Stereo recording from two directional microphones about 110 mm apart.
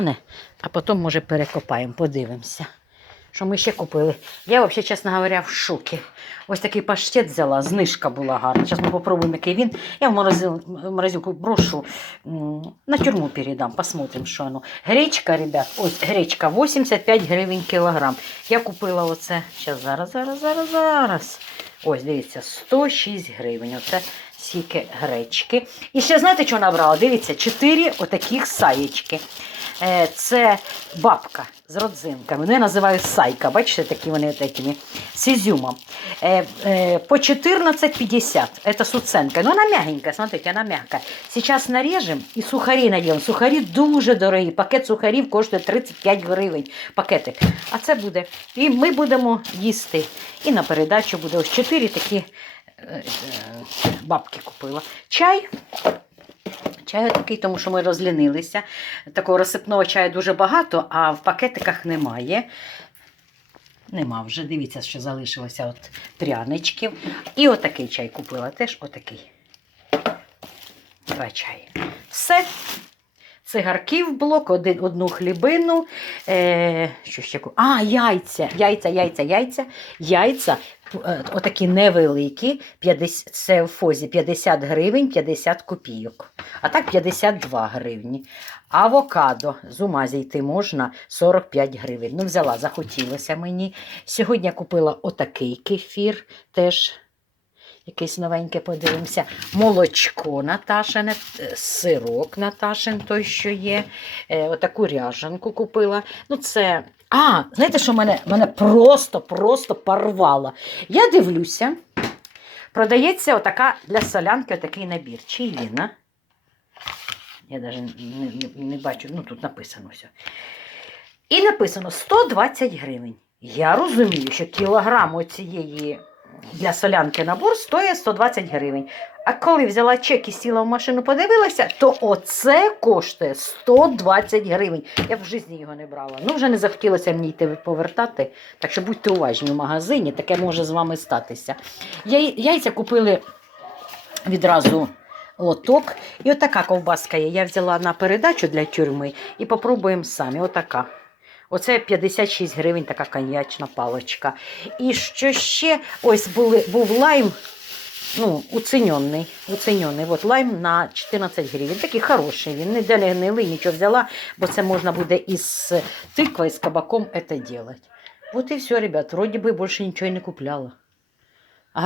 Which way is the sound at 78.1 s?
50° right (ahead or behind).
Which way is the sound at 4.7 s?
35° right (ahead or behind).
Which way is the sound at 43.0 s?
15° right (ahead or behind).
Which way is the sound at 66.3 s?
10° right (ahead or behind).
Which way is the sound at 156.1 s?
5° left (ahead or behind).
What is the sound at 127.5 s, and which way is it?
Speech, 35° right (ahead or behind).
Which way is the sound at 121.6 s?
35° right (ahead or behind).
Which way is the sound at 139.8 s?
70° right (ahead or behind).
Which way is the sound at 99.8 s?
30° right (ahead or behind).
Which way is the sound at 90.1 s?
15° left (ahead or behind).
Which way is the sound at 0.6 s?
25° right (ahead or behind).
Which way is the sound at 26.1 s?
45° right (ahead or behind).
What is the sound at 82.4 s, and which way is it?
Speech, 25° left (ahead or behind).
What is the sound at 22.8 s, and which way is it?
Speech, 40° right (ahead or behind).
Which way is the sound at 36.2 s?
35° right (ahead or behind).